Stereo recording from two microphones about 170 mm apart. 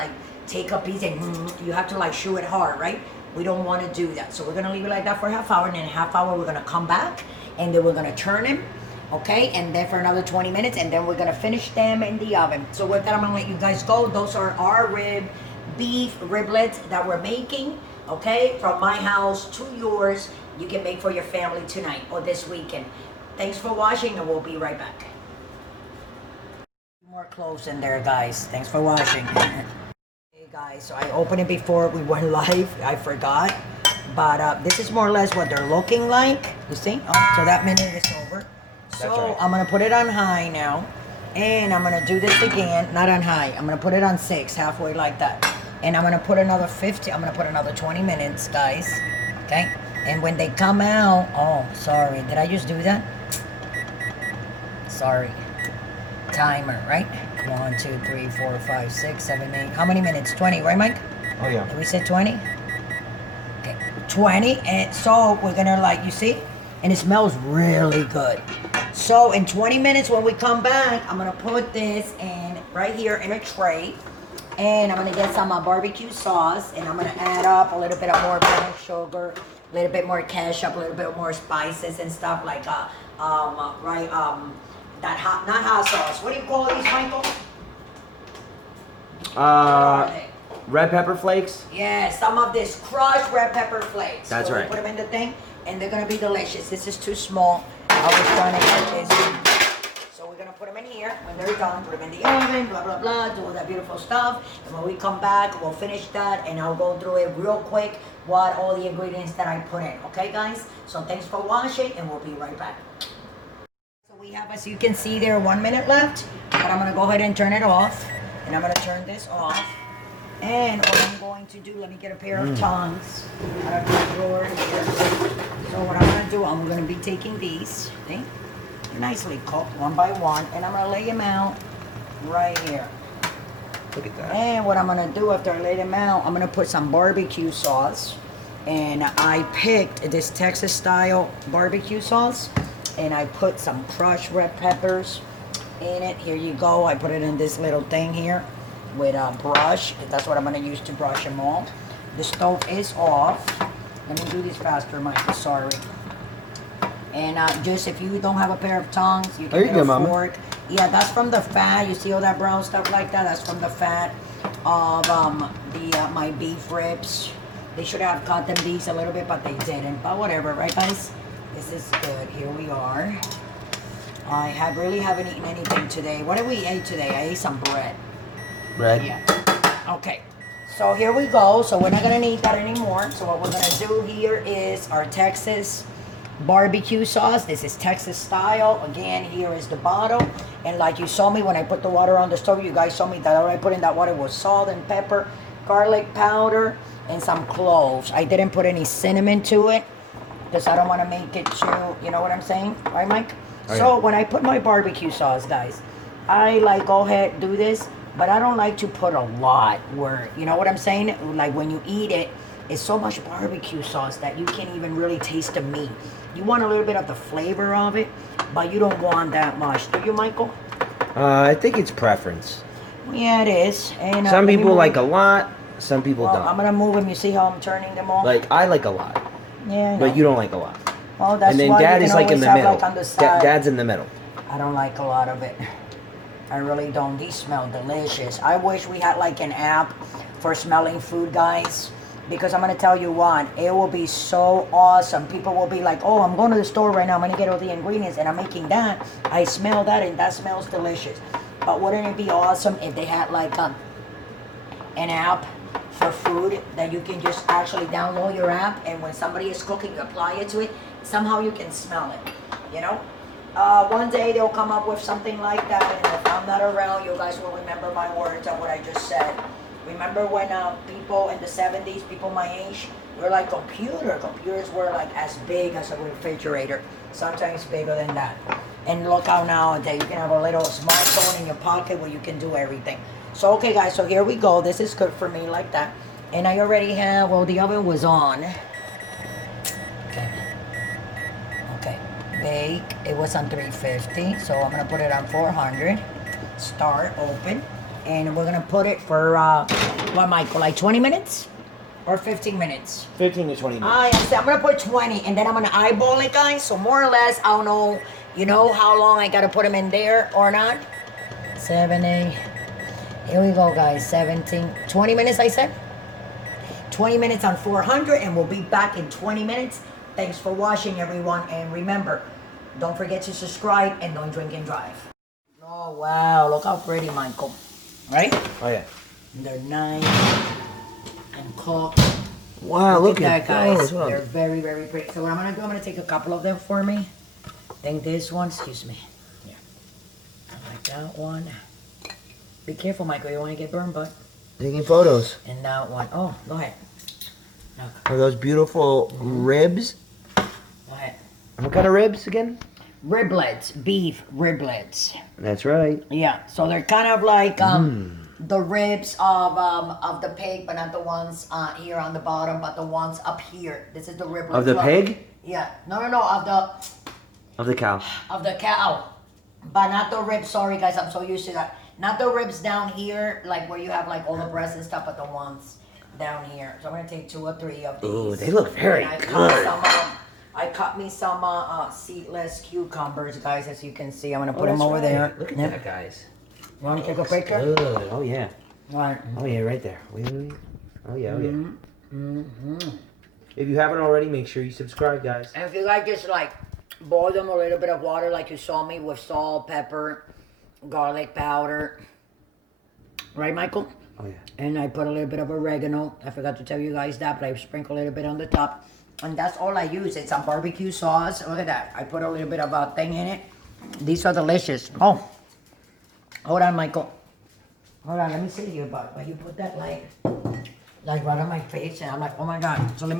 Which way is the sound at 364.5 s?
10° right (ahead or behind).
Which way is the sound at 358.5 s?
Centre (ahead or behind).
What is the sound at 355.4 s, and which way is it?
Speech, 5° left (ahead or behind).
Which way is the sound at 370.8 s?
Centre (ahead or behind).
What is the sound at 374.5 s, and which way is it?
Speech, 5° left (ahead or behind).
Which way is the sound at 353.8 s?
40° left (ahead or behind).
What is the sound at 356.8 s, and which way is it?
Speech, 55° left (ahead or behind).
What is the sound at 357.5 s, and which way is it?
Speech, 25° left (ahead or behind).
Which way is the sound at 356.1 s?
35° left (ahead or behind).